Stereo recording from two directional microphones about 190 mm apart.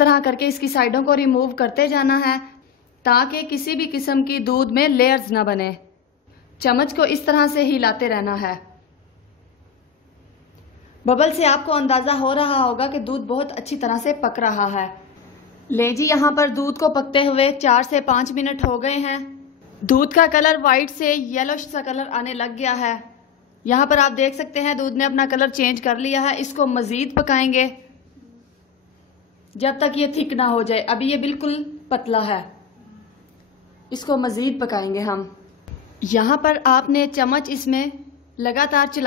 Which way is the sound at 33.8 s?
20° left (ahead or behind).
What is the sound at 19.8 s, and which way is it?
A woman's voice, 45° left (ahead or behind).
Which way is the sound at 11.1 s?
35° left (ahead or behind).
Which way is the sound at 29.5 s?
30° left (ahead or behind).